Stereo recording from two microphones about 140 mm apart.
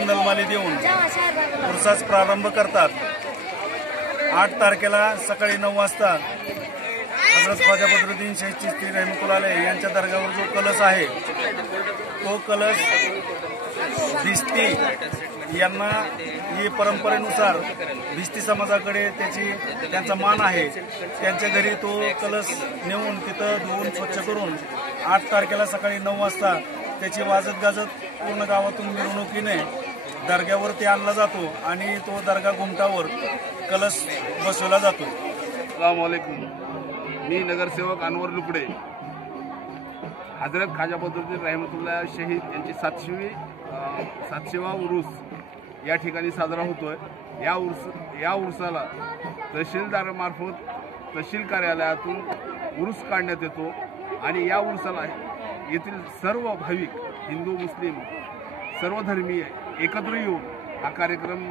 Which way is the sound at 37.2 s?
20° left (ahead or behind).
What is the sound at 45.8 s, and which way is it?
A man's voice, 20° left (ahead or behind).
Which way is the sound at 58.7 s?
15° left (ahead or behind).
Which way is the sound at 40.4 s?
15° left (ahead or behind).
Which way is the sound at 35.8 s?
20° left (ahead or behind).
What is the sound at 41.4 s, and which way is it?
A man's voice, 15° left (ahead or behind).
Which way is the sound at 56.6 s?
15° left (ahead or behind).